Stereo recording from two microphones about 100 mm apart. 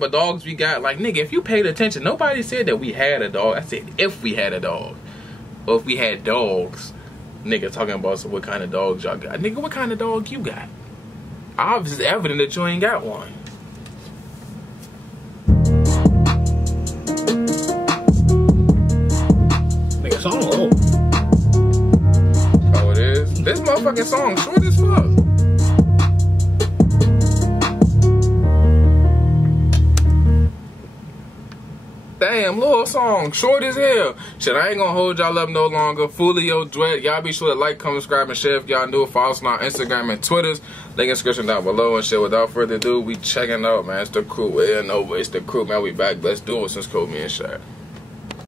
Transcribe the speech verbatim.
For dogs we got, like, nigga, if you paid attention, nobody said that we had a dog. I said if we had a dog. Or if we had dogs. Nigga talking about so what kind of dogs y'all got. Nigga, what kind of dog you got? Obviously evident that you ain't got one. Nigga, song low. Oh, it is? This motherfucking song short as fuck. Damn, little song, short as hell. Shit, I ain't gonna hold y'all up no longer. Fulio Dwet. Y'all be sure to like, comment, subscribe, and share if y'all new. Follow us on our Instagram and Twitters. Link in the description down below and shit. Without further ado, we checking out, man. It's the crew. Yeah, no, it's the crew, man. We back. Let's do it since Kobe and Shaq.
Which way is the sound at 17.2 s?
35° left (ahead or behind).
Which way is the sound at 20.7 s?
30° left (ahead or behind).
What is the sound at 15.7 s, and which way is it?
Music, 30° left (ahead or behind).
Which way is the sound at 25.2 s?
35° left (ahead or behind).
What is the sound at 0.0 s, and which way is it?
Speech, 5° left (ahead or behind).